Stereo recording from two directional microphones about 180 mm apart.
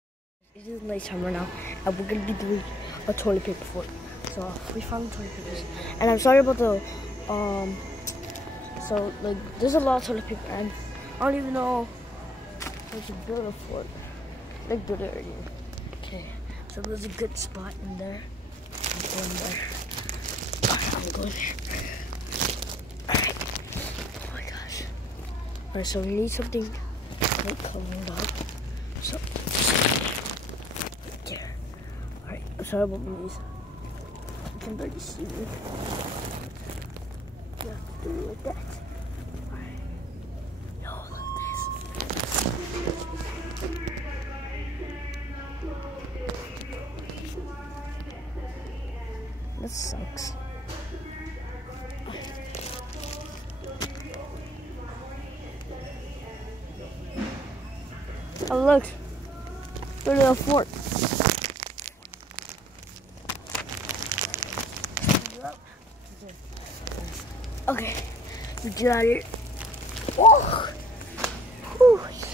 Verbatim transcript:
It is night time right now, and we're gonna be doing a toilet paper fort. So we found the toilet papers, and I'm sorry about the um. So like, there's a lot of toilet paper, and I don't even know how to build a fort. Like, build it right here. Okay, so there's a good spot in there. I'm going there. Alright, I'm going there. Alright. Oh my gosh. Alright, so we need something like covering up. So. Alright, I'm sorry about these. You can barely see me. You have to do it like that. Alright. No, like this. That sucks. Oh, look. Go to the fort. Okay, we got it. Oh, whew.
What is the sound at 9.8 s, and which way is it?
Speech, 5° left (ahead or behind).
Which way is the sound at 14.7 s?
15° left (ahead or behind).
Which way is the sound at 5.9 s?
20° left (ahead or behind).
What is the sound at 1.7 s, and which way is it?
Speech, 10° left (ahead or behind).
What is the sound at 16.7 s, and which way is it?
Speech, 15° right (ahead or behind).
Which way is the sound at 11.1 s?
10° right (ahead or behind).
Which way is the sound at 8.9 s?
15° left (ahead or behind).